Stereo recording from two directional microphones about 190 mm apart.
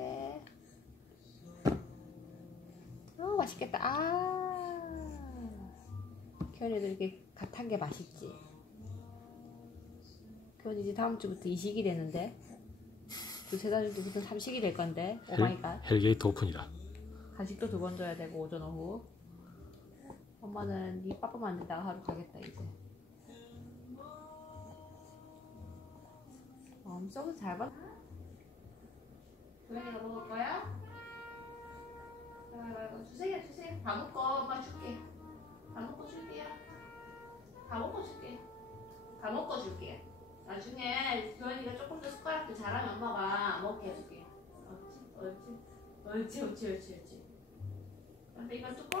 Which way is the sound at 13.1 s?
20° left (ahead or behind).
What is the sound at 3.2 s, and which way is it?
A woman's voice, 30° left (ahead or behind).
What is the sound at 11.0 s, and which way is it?
Speech, 25° left (ahead or behind).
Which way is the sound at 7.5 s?
25° left (ahead or behind).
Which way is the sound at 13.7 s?
20° left (ahead or behind).